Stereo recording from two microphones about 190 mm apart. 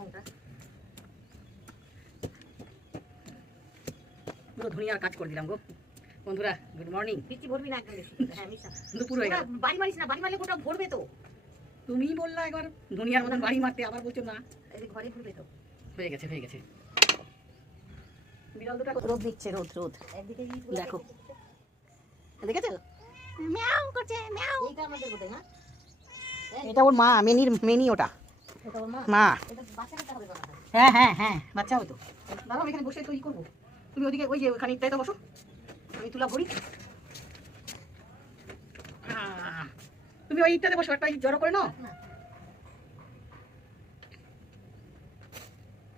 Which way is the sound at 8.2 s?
Centre (ahead or behind).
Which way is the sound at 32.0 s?
25° right (ahead or behind).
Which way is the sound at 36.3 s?
50° left (ahead or behind).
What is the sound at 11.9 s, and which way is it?
A man's voice, centre (ahead or behind).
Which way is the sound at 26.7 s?
20° left (ahead or behind).